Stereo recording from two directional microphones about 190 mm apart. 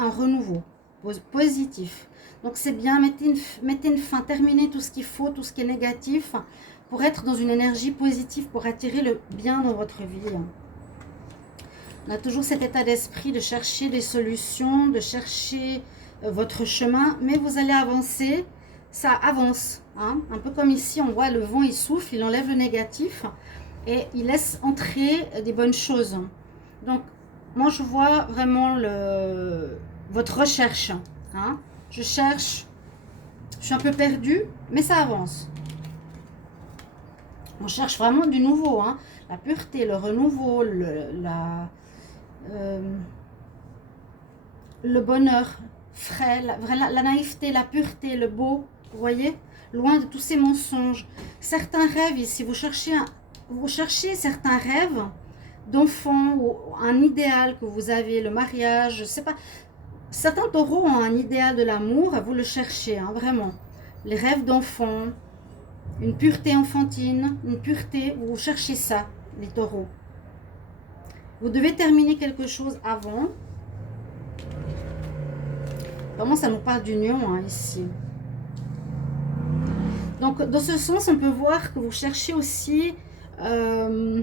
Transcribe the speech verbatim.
un renouveau positif. Donc c'est bien, mettez une, mettez une fin, terminez tout ce qui est faux, tout ce qui est négatif, pour être dans une énergie positive, pour attirer le bien dans votre vie. On a toujours cet état d'esprit de chercher des solutions, de chercher votre chemin, mais vous allez avancer, ça avance. Hein. Un peu comme ici, on voit le vent, il souffle, il enlève le négatif et il laisse entrer des bonnes choses. Donc, moi, je vois vraiment le, votre recherche. Hein. Je cherche, je suis un peu perdue, mais ça avance. On cherche vraiment du nouveau, hein. La pureté, le renouveau, le, la, euh, le bonheur frais, la, la, la naïveté, la pureté, le beau, vous voyez, loin de tous ces mensonges. Certains rêves ici, vous cherchez, un, vous cherchez certains rêves d'enfants ou un idéal que vous avez, le mariage, je sais pas. Certains taureaux ont un idéal de l'amour, vous le cherchez, hein, vraiment. Les rêves d'enfants, une pureté enfantine, une pureté, vous cherchez ça, les taureaux. Vous devez terminer quelque chose avant. Vraiment, ça nous parle d'union, hein, ici. Donc, dans ce sens, on peut voir que vous cherchez aussi... Euh,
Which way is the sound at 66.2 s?
45° left (ahead or behind).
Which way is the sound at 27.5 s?
55° left (ahead or behind).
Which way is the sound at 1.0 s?
50° left (ahead or behind).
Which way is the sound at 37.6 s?
40° left (ahead or behind).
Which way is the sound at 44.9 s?
45° left (ahead or behind).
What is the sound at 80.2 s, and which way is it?
Speech, 45° left (ahead or behind).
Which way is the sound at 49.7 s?
45° left (ahead or behind).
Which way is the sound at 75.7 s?
45° left (ahead or behind).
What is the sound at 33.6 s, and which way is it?
Speech, 50° left (ahead or behind).